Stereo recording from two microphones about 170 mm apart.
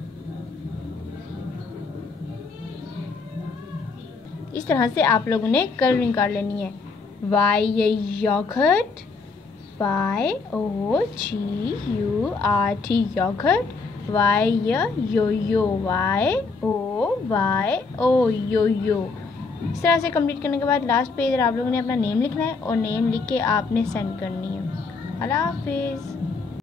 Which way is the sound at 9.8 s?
10° left (ahead or behind).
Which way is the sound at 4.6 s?
15° left (ahead or behind).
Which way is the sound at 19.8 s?
10° left (ahead or behind).